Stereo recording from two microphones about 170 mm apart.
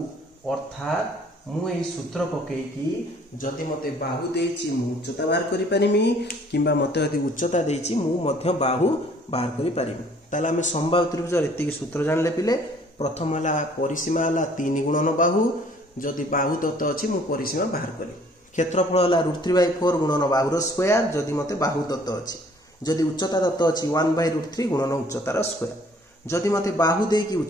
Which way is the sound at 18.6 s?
45° left (ahead or behind).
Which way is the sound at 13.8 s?
50° left (ahead or behind).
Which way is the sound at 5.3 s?
80° left.